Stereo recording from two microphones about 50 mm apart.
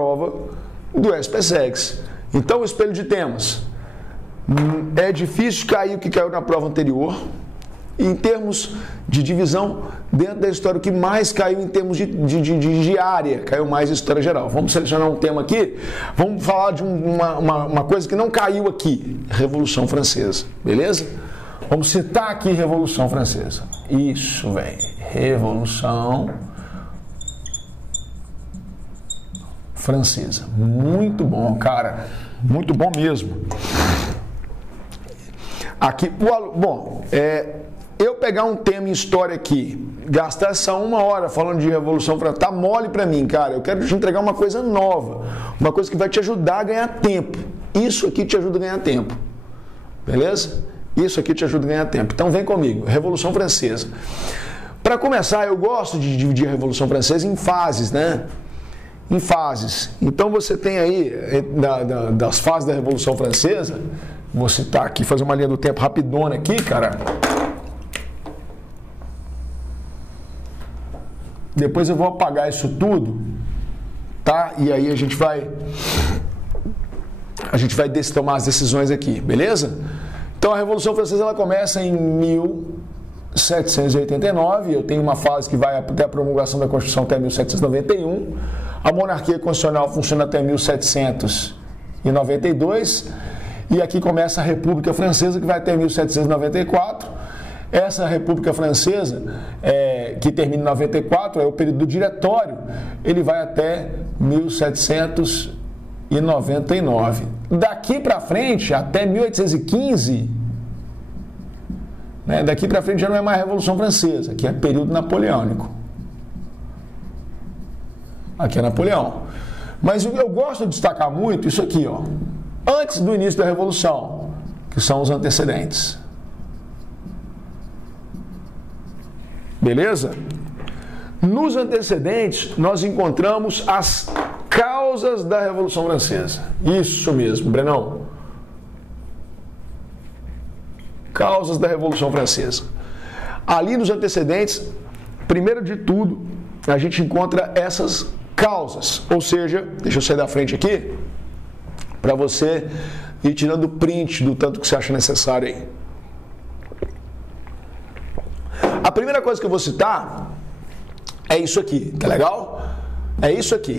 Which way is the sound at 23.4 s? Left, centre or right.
Right.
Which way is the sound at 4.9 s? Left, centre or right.
Centre.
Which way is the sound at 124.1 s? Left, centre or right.
Centre.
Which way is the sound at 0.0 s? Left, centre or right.
Right.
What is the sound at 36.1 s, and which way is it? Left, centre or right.
A man's voice, centre.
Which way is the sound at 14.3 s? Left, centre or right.
Right.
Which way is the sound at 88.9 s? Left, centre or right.
Centre.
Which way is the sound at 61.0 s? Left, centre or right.
Centre.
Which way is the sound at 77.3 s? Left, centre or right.
Left.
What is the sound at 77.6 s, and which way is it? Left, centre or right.
A man's voice, centre.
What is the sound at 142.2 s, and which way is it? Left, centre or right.
A man's voice, centre.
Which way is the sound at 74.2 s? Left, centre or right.
Centre.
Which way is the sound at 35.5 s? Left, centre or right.
Centre.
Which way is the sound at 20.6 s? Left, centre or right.
Centre.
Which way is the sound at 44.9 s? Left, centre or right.
Centre.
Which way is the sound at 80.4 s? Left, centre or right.
Centre.